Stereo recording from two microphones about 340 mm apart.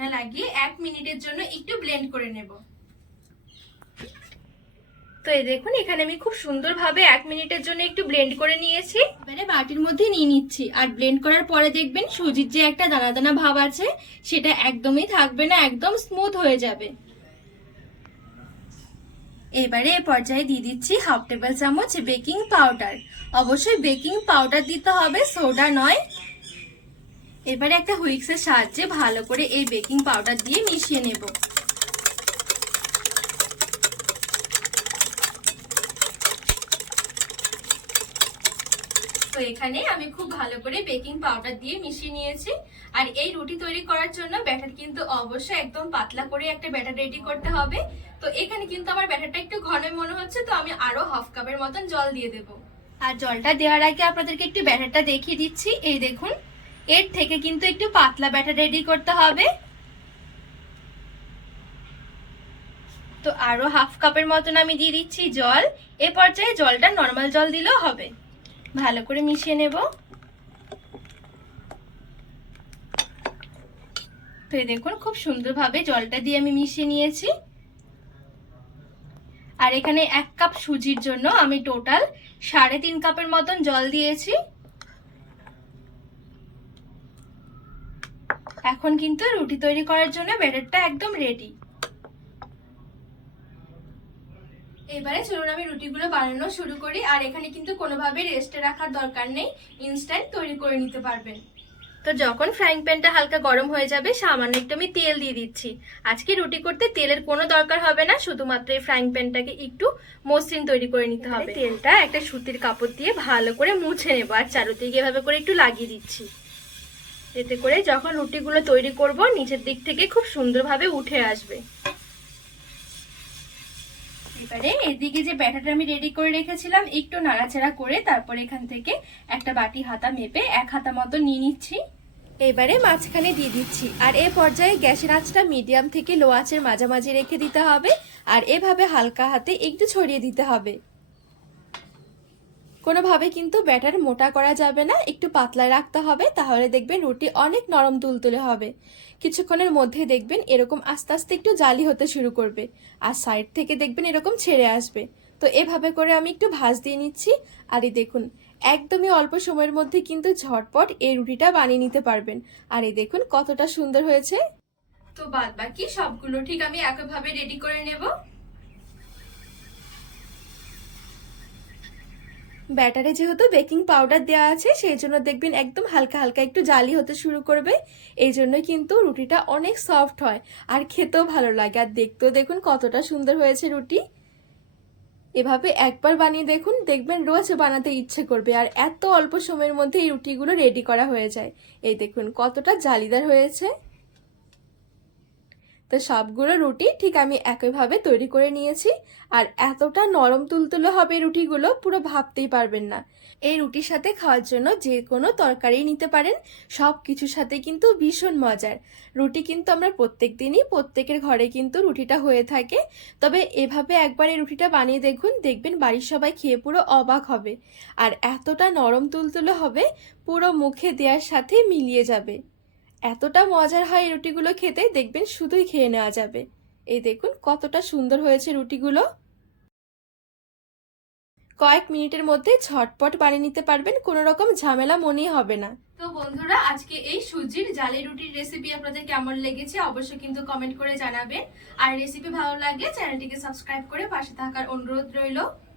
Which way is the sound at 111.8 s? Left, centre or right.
Centre.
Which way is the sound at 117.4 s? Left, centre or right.
Centre.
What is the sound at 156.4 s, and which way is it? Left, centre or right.
A woman's voice, centre.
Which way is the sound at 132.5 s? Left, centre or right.
Centre.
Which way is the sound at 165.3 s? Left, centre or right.
Centre.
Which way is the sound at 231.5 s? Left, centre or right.
Centre.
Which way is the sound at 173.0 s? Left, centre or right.
Centre.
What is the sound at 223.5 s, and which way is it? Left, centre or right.
Speech, centre.